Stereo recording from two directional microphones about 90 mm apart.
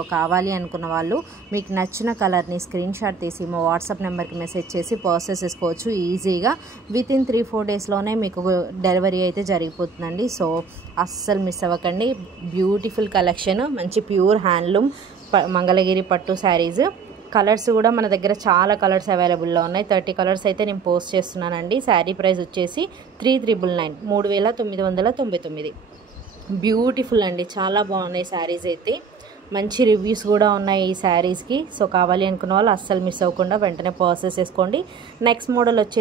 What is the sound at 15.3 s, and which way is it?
A woman's voice, 60° right (ahead or behind).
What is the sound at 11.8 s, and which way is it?
Speech, 60° right (ahead or behind).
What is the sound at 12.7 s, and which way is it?
Speech, 45° right (ahead or behind).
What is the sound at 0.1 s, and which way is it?
A woman's voice, 30° right (ahead or behind).